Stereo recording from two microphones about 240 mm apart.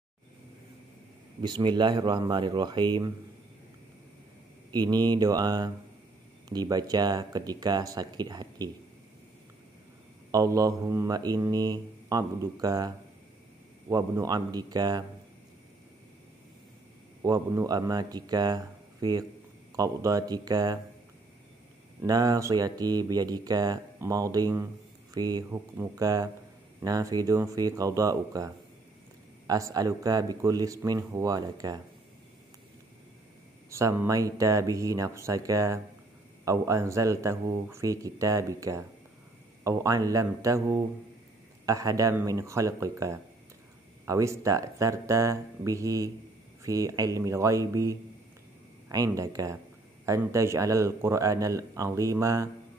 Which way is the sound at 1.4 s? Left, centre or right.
Centre.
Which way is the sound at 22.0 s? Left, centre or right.
Centre.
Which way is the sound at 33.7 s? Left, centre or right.
Centre.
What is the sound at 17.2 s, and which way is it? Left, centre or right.
Mantra, centre.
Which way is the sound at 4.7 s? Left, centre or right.
Centre.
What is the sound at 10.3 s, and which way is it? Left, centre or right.
Mantra, centre.